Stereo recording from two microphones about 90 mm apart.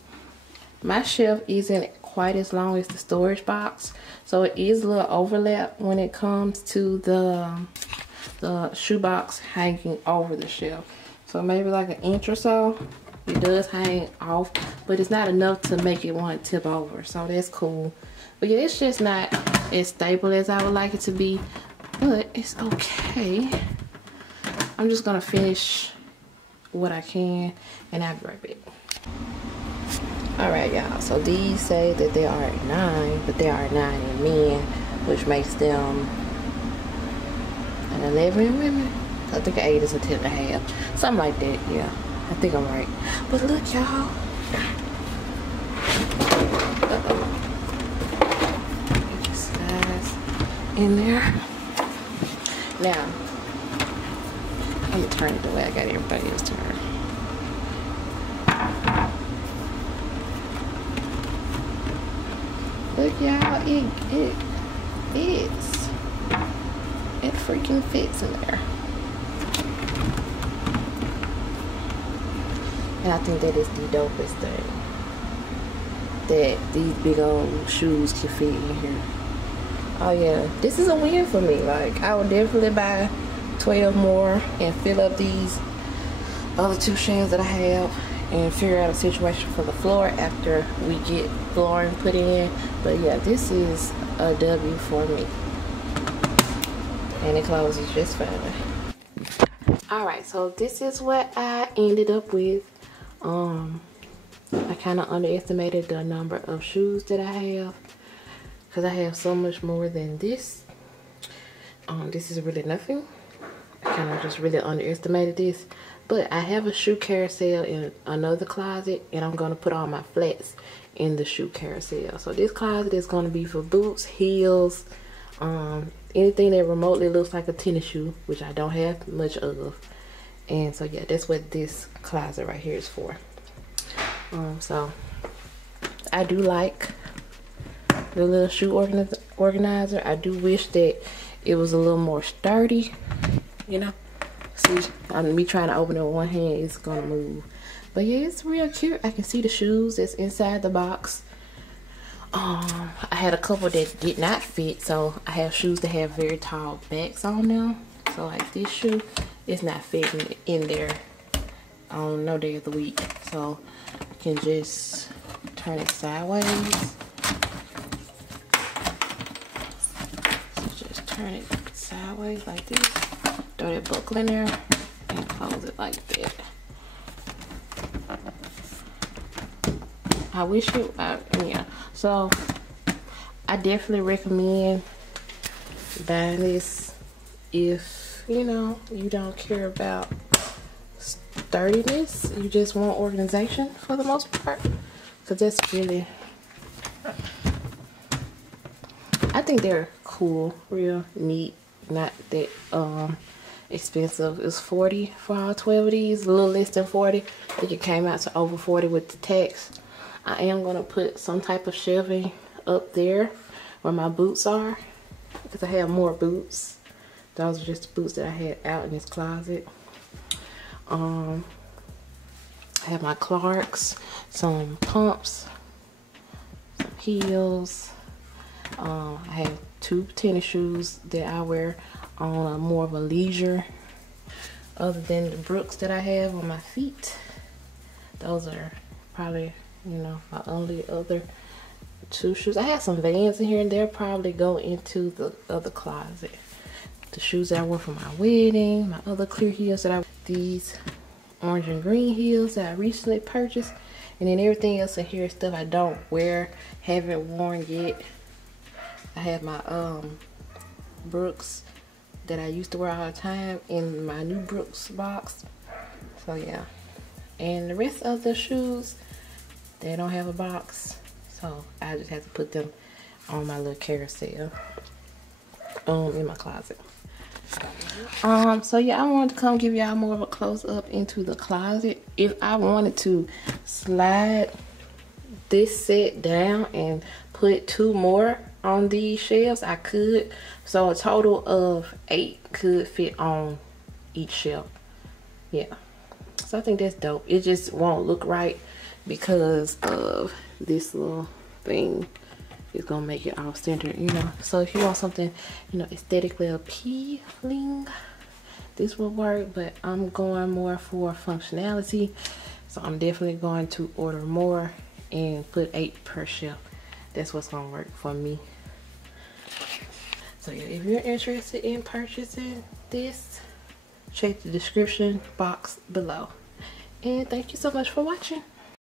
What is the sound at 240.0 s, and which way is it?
Speech, 40° right (ahead or behind).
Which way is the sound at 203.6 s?
30° right (ahead or behind).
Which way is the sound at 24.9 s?
40° right (ahead or behind).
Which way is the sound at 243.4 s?
10° right (ahead or behind).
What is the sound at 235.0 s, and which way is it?
Speech, 40° right (ahead or behind).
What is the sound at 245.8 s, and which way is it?
Speech, 30° right (ahead or behind).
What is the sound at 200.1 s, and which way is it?
Speech, 20° right (ahead or behind).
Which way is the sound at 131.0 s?
15° right (ahead or behind).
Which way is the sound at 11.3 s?
20° right (ahead or behind).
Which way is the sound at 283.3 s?
15° right (ahead or behind).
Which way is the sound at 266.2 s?
15° right (ahead or behind).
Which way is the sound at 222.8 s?
50° right (ahead or behind).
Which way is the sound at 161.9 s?
15° right (ahead or behind).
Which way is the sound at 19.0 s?
50° right (ahead or behind).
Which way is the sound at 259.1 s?
5° right (ahead or behind).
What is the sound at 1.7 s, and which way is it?
Speech, 10° right (ahead or behind).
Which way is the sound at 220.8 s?
20° right (ahead or behind).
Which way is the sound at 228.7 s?
30° right (ahead or behind).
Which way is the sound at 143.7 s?
30° right (ahead or behind).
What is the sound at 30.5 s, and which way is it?
Speech, 30° right (ahead or behind).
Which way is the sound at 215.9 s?
30° right (ahead or behind).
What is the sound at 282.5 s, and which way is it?
Speech, 60° right (ahead or behind).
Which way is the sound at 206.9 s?
50° right (ahead or behind).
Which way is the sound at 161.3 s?
10° left (ahead or behind).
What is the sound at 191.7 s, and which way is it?
Speech, 5° left (ahead or behind).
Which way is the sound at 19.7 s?
35° right (ahead or behind).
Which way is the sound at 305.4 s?
15° right (ahead or behind).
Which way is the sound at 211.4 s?
5° right (ahead or behind).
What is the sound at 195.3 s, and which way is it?
Speech, centre (ahead or behind).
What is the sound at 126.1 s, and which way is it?
Speech, 20° right (ahead or behind).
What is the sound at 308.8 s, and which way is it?
Speech, 20° right (ahead or behind).